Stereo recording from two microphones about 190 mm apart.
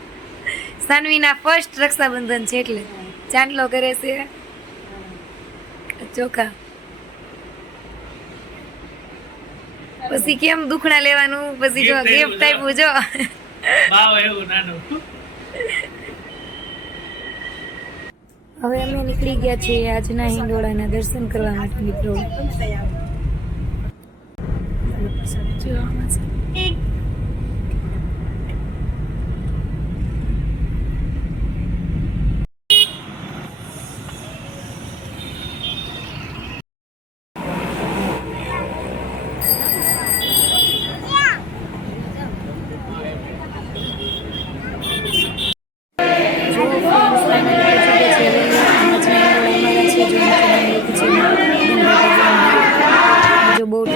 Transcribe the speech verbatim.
સાનવીના first Rakshabandhan છે એટલે ચાંદલો કરે છે ચોખા. પછી કેમ દુખણા લેવાનું, પછી જો ગિફ્ટ આપ્યું જો બાવ એવું નાનું. હવે અમે નીકળી ગયા છીએ આજના હિંડોળાના દર્શન કરવા માટે મિત્રો. બહુ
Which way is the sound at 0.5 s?
5° left (ahead or behind).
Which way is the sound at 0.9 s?
Centre (ahead or behind).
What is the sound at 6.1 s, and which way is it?
A woman's voice, centre (ahead or behind).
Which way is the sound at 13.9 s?
70° left (ahead or behind).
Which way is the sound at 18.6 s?
10° right (ahead or behind).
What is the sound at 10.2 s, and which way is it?
A woman's voice, centre (ahead or behind).